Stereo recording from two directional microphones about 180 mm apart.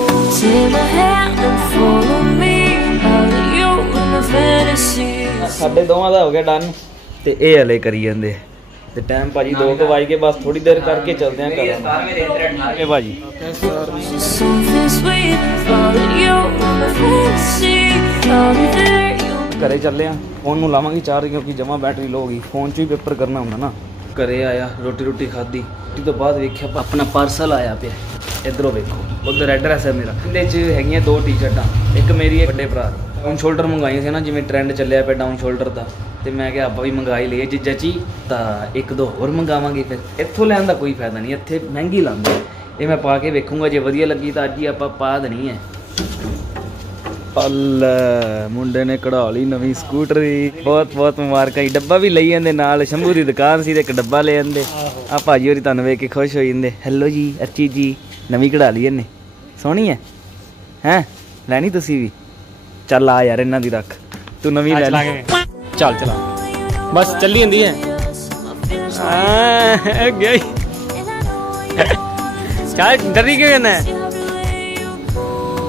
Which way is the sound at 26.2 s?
5° right (ahead or behind).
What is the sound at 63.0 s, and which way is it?
A man's voice, 15° left (ahead or behind).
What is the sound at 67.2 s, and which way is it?
Music, 30° right (ahead or behind).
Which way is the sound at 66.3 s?
Centre (ahead or behind).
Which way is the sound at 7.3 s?
10° right (ahead or behind).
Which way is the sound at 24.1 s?
5° right (ahead or behind).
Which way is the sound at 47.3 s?
5° right (ahead or behind).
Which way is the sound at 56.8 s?
5° right (ahead or behind).